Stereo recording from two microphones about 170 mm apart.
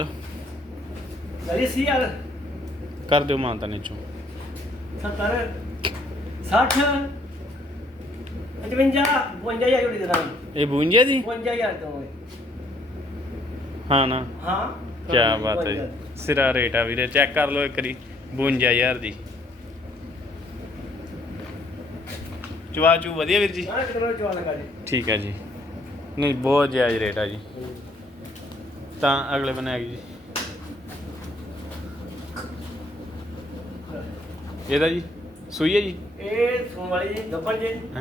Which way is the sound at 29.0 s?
5° right (ahead or behind).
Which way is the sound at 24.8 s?
15° right (ahead or behind).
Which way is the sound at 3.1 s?
30° right (ahead or behind).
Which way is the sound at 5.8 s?
30° right (ahead or behind).